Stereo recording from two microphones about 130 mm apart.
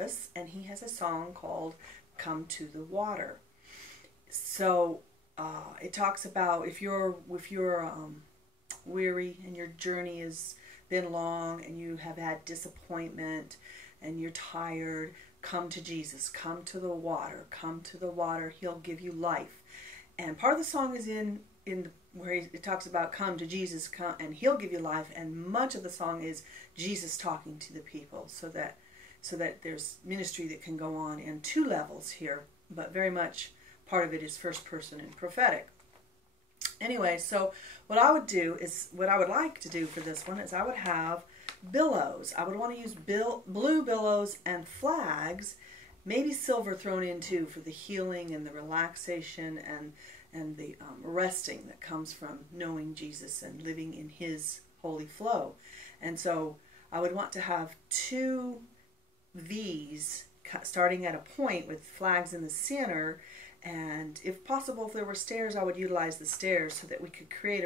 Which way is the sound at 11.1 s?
55° right (ahead or behind).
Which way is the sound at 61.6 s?
65° right (ahead or behind).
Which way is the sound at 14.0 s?
90° right.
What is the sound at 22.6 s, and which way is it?
Speech, 70° right (ahead or behind).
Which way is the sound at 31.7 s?
55° right (ahead or behind).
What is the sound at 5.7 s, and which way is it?
Speech, 80° right.